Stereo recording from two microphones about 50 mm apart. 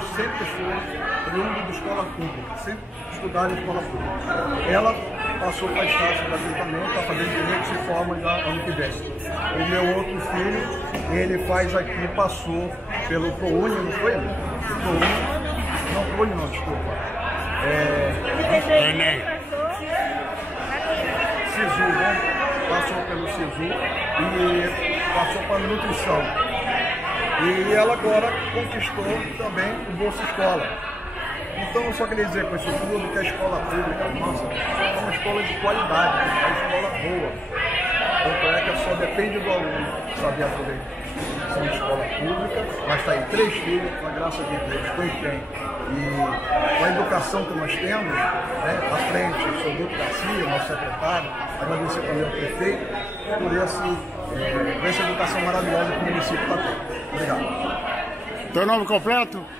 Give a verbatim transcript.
Sempre foi oriundo de escola pública, sempre estudar em escola pública. Ela passou para estágio gratuitamente, está fazendo direito, se forma já ano que vem. O meu outro filho, ele faz aqui, passou pelo ProUni, não foi? ProUni, não, ProUni não, desculpa. É... Enem. Sisu, né? Passou pelo Sisu e passou para a nutrição. E ela agora conquistou também o Bolsa Escola. Então eu só queria dizer com isso tudo que a escola pública nossa é uma escola de qualidade, é uma escola boa. Tanto é que só depende do aluno saber aproveitar. São de escola pública, mas está aí três filhos, com a graça de Deus, dois tem. E com a educação que nós temos, né, à frente, o senhor Doutor Garcia, nosso secretário, agradecer também ao prefeito por esse, é, essa educação maravilhosa que o município está tendo. Obrigado. Teu nome completo?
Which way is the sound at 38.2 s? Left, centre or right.
Centre.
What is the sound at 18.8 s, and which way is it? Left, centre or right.
A man's voice, left.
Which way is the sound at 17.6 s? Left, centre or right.
Right.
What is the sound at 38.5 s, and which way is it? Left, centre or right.
Speech, centre.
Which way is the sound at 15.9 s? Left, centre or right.
Centre.